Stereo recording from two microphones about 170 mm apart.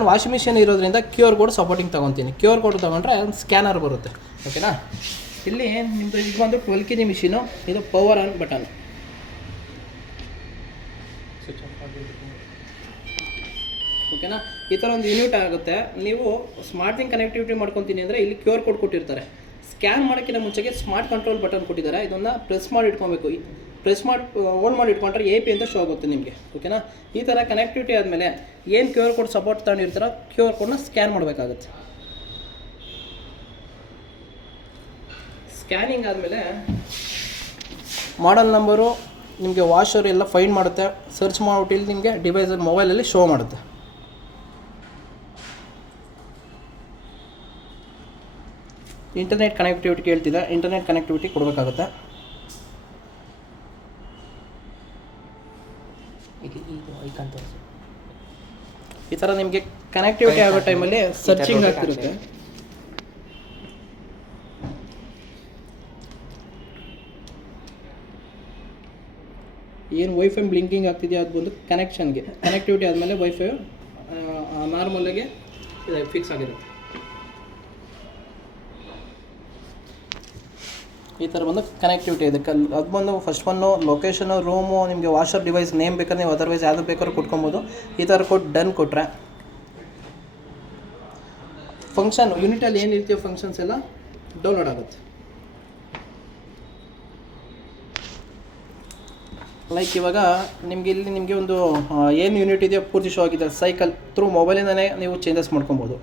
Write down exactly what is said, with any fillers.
Washing machine ಇರೋದ್ರಿಂದ Q R code supporting ತೊಗೊತೀನಿ. Q R code ತೊಗೊಂಡ್ರೆ ಒಂದು ಸ್ಕ್ಯಾನರ್ ಬರುತ್ತೆ. ಓಕೆನಾ. ಇಲ್ಲಿ ನಿಮ್ಮದು ಇದು ಬಂದು ಟ್ವೆಲ್ ಕೆ ಜಿ ಮಿಷಿನು. ಇದು power on button. Switch off ಆಗಿದೆ. ಓಕೆನಾ. ಈ ಥರ ಒಂದು ಯೂನಿಟ್ ಆಗುತ್ತೆ. ನೀವು ಸ್ಮಾರ್ಟ್ ಥಿಂಗ್ ಕನೆಕ್ಟಿವಿಟಿ ಮಾಡ್ಕೊತೀನಿ ಅಂದರೆ ಇಲ್ಲಿ ಕ್ಯೂ ಆರ್ ಕೋಡ್ ಕೊಟ್ಟಿರ್ತಾರೆ. ಸ್ಕ್ಯಾನ್ ಮಾಡೋಕ್ಕಿಂತ ಮುಂಚೆಗೆ ಸ್ಮಾರ್ಟ್ ಕಂಟ್ರೋಲ್ ಬಟನ್ ಕೊಟ್ಟಿದ್ದಾರೆ. ಇದನ್ನು ಪ್ರೆಸ್ ಮಾಡಿ ಇಟ್ಕೊಬೇಕು. ಪ್ರೆಸ್ ಮಾಡಿ ಓನ್ ಮಾಡಿ ಇಟ್ಕೊಂಡ್ರೆ ಎ ಪಿ ಅಂತ ಶೋ ಆಗುತ್ತೆ ನಿಮಗೆ. ಓಕೆನಾ. ಈ ಥರ ಕನೆಕ್ಟಿವಿಟಿ ಆದಮೇಲೆ ಏನು Q R code support ತಗೊಂಡಿರ್ತಾರೋ Q R ಕೋಡ್ನ ಸ್ಕ್ಯಾನ್ ಮಾಡಬೇಕಾಗುತ್ತೆ. ಸ್ಕ್ಯಾನಿಂಗ್ ಆದಮೇಲೆ ಮಾಡಲ್ ನಂಬರು ನಿಮಗೆ ವಾಷರ್ ಎಲ್ಲ ಫೈಂಡ್ ಮಾಡುತ್ತೆ. ಸರ್ಚ್ ಮಾಡಿಬಿಟ್ಟು ಇಲ್ಲಿ ನಿಮಗೆ ಡಿವೈಸಲ್ಲಿ ಮೊಬೈಲಲ್ಲಿ ಶೋ ಮಾಡುತ್ತೆ. Internet connectivity ಕೇಳ್ತಿದೆ. ಇಂಟರ್ನೆಟ್ ಕನೆಕ್ಟಿವಿಟಿ ಕೊಡಬೇಕಾಗುತ್ತೆ. ಈ ಥರ ನಿಮಗೆ ಕನೆಕ್ಟಿವಿಟಿ ಆಗೋ ಟೈಮಲ್ಲಿ ಸರ್ಚಿಂಗ್ ಆಗ್ತಿರುತ್ತೆ. ಏನು ವೈಫೈ ಬ್ಲಿಂಕಿಂಗ್ ಆಗ್ತಿದೆಯೋ ಅದು ಬಂದು ಕನೆಕ್ಷನ್ಗೆ ಕನೆಕ್ಟಿವಿಟಿ ಆದಮೇಲೆ ವೈಫೈ ನಾರ್ಮಲಾಗಿ ಫಿಕ್ಸ್ ಆಗಿರುತ್ತೆ. ಈ ಥರ ಬಂದು ಕನೆಕ್ಟಿವಿಟಿ ಇದೆ. ಕಲ್ ಅದು ಬಂದು ಫಸ್ಟ್ ಒನ್ನು ಲೊಕೇಶನು, ರೂಮು, ನಿಮಗೆ ವಾಷರ್ ಡಿವೈಸ್ ನೇಮ್ ಬೇಕಾದ್ರೆ ನೀವು ಅದರ್ವೈಸ್ ಯಾವುದು ಬೇಕಾದ್ರೂ ಕೊಟ್ಕೊಬೋದು. ಈ ಥರ ಕೊಟ್ಟು ಡನ್ ಕೊಟ್ಟರೆ ಫಂಕ್ಷನ್ ಯೂನಿಟಲ್ಲಿ ಏನು ಇರ್ತೀಯೋ ಫಂಕ್ಷನ್ಸ್ ಎಲ್ಲ ಡೌನ್ಲೋಡ್ ಆಗುತ್ತೆ. ಲೈಕ್ ಇವಾಗ ನಿಮಗೆ ಇಲ್ಲಿ ನಿಮಗೆ ಒಂದು ಏನು ಯೂನಿಟ್ ಇದೆಯೋ ಪೂರ್ತಿ ಶೋ ಆಗಿದೆ. ಸೈಕಲ್ ಥ್ರೂ ಮೊಬೈಲಿಂದಲೇ ನೀವು ಚೇಂಜಸ್ ಮಾಡ್ಕೊಬೋದು.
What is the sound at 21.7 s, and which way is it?
Speech, 70° left (ahead or behind).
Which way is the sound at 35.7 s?
90° left.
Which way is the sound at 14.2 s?
70° left (ahead or behind).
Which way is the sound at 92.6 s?
70° left (ahead or behind).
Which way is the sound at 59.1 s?
Centre (ahead or behind).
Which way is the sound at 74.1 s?
65° left (ahead or behind).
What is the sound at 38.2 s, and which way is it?
Speech, 20° left (ahead or behind).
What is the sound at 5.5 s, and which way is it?
Speech, 55° left (ahead or behind).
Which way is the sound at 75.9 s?
90° left.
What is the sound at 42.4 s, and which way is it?
Speech, 25° left (ahead or behind).